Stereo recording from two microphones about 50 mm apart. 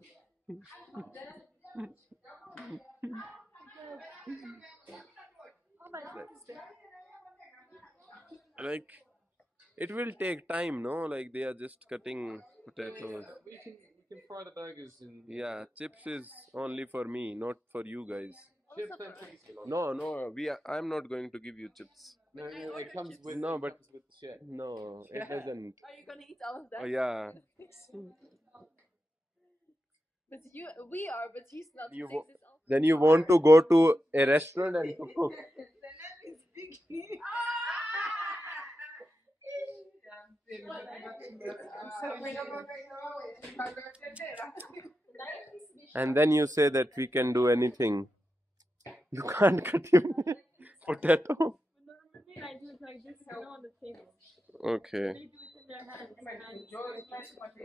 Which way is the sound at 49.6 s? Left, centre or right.
Right.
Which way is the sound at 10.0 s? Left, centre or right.
Right.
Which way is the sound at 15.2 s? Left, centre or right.
Centre.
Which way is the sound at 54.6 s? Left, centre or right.
Centre.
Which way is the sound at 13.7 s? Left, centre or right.
Right.